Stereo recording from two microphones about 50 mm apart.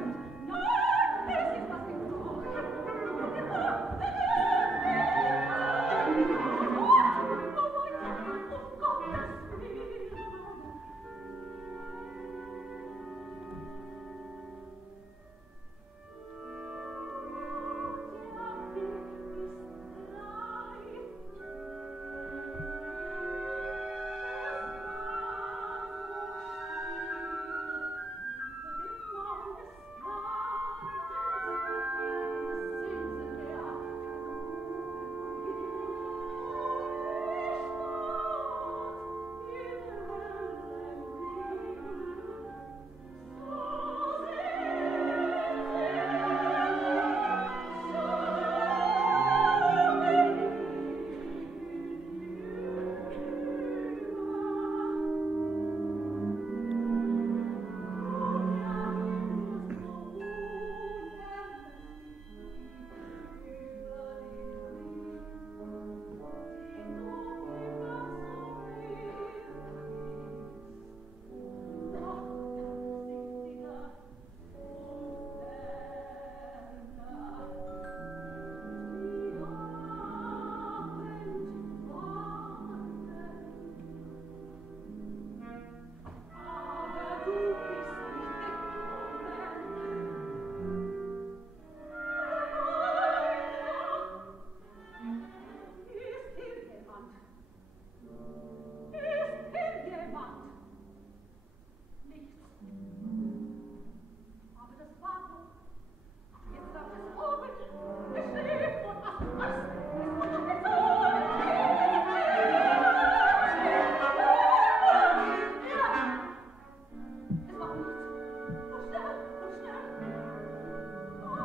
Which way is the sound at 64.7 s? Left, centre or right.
Centre.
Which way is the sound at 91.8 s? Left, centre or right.
Centre.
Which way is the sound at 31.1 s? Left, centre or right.
Centre.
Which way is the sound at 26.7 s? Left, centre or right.
Centre.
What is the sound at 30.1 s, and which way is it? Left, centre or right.
Music, centre.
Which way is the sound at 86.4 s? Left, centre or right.
Centre.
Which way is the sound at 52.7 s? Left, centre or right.
Centre.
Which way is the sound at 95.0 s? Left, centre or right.
Centre.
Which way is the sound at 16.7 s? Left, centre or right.
Centre.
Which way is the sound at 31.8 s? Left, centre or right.
Centre.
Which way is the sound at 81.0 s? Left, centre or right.
Centre.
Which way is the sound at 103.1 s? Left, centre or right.
Centre.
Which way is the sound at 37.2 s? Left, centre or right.
Centre.